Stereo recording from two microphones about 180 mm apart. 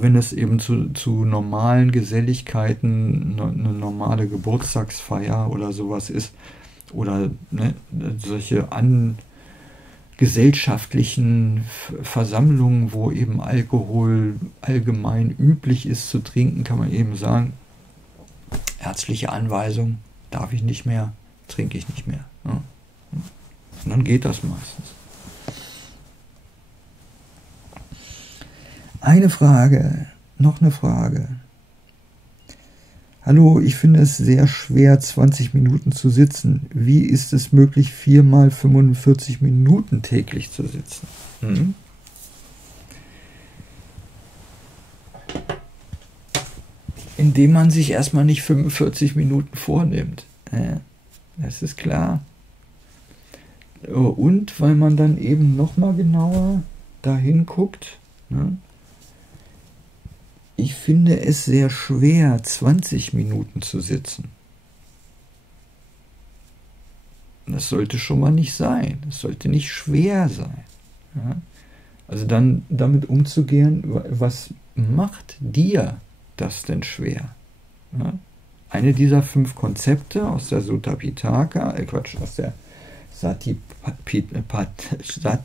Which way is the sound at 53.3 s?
5° right (ahead or behind).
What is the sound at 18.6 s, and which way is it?
Speech, centre (ahead or behind).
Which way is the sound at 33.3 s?
20° right (ahead or behind).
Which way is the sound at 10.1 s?
5° right (ahead or behind).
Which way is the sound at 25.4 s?
20° right (ahead or behind).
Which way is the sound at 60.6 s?
25° right (ahead or behind).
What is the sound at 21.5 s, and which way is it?
Speech, centre (ahead or behind).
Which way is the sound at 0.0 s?
10° right (ahead or behind).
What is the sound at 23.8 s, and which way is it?
Speech, 10° right (ahead or behind).